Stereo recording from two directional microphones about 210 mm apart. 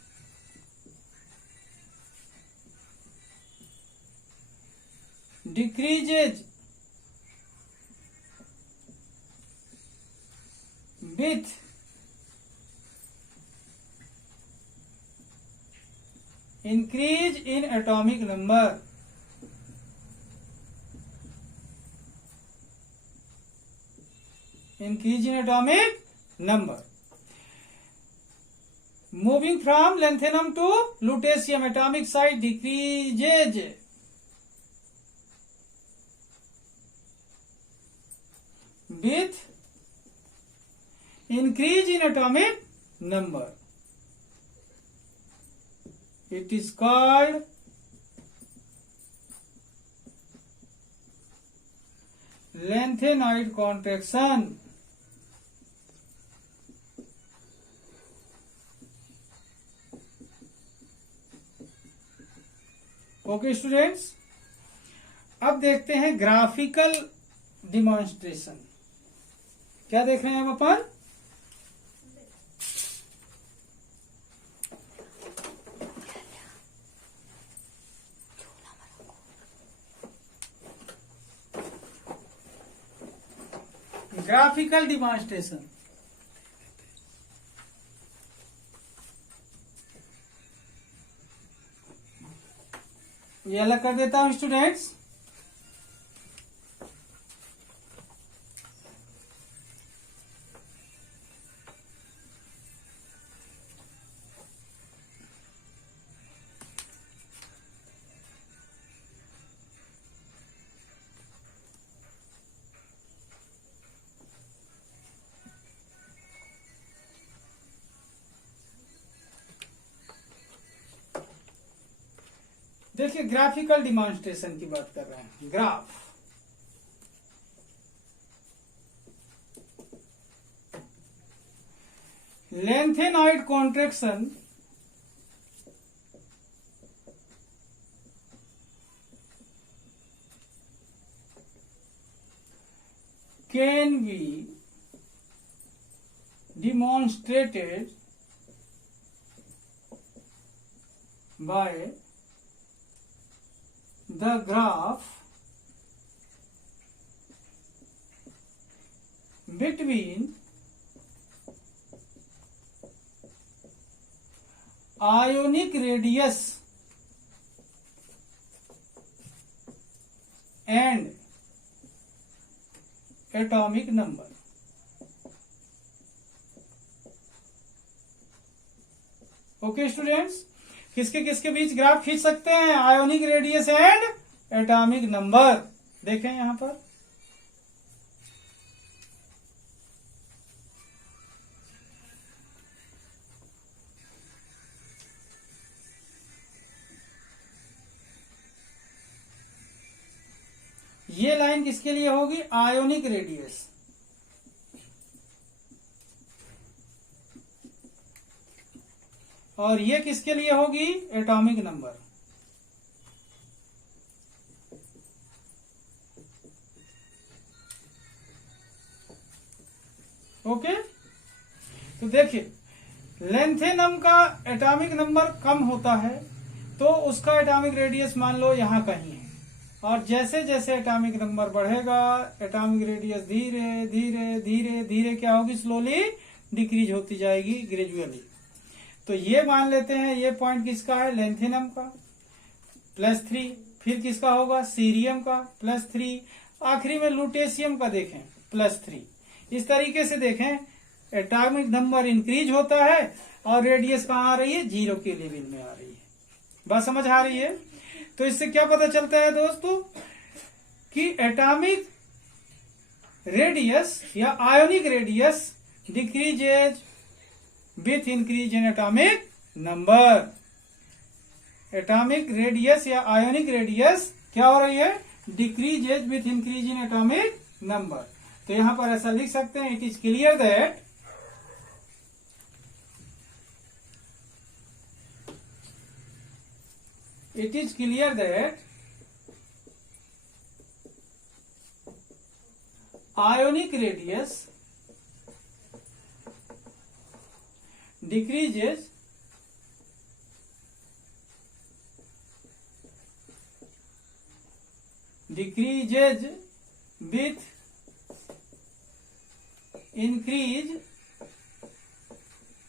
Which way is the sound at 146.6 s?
30° left (ahead or behind).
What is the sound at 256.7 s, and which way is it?
Speech, 35° left (ahead or behind).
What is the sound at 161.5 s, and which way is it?
Insect, centre (ahead or behind).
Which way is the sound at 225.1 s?
35° left (ahead or behind).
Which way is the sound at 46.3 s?
30° left (ahead or behind).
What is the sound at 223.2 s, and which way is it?
Speech, 35° left (ahead or behind).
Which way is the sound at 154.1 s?
20° left (ahead or behind).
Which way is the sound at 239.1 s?
35° left (ahead or behind).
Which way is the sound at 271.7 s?
40° left (ahead or behind).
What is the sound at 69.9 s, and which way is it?
Speech, 30° left (ahead or behind).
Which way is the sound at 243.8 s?
35° left (ahead or behind).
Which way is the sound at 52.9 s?
35° left (ahead or behind).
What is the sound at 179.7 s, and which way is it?
Speech, 30° left (ahead or behind).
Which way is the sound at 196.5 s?
50° left (ahead or behind).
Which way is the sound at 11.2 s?
30° left (ahead or behind).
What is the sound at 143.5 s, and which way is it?
Speech, 35° left (ahead or behind).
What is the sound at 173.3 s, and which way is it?
Speech, 35° left (ahead or behind).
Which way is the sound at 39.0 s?
25° left (ahead or behind).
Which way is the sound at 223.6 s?
35° left (ahead or behind).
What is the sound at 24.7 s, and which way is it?
Speech, 35° left (ahead or behind).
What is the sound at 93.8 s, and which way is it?
Speech, 25° left (ahead or behind).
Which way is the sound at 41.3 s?
35° left (ahead or behind).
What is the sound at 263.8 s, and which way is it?
Speech, 35° left (ahead or behind).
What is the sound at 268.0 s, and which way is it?
A woman's voice, 35° left (ahead or behind).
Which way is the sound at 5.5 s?
30° left (ahead or behind).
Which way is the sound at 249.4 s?
35° left (ahead or behind).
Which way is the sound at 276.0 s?
25° left (ahead or behind).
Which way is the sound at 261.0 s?
35° left (ahead or behind).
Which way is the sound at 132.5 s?
35° left (ahead or behind).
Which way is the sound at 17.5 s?
35° left (ahead or behind).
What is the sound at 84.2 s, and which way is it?
Speech, 45° left (ahead or behind).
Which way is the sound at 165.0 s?
30° left (ahead or behind).